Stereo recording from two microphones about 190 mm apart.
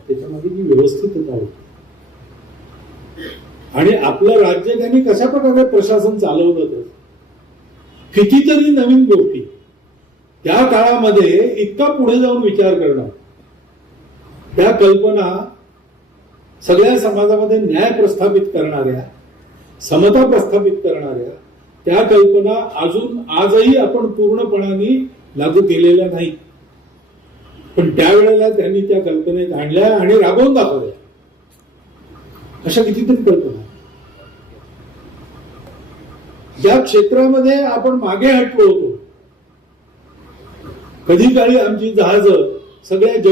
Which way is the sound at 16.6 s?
45° right (ahead or behind).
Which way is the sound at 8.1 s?
45° right (ahead or behind).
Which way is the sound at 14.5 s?
45° right (ahead or behind).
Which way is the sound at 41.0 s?
45° right (ahead or behind).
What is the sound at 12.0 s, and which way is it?
Speech, 45° right (ahead or behind).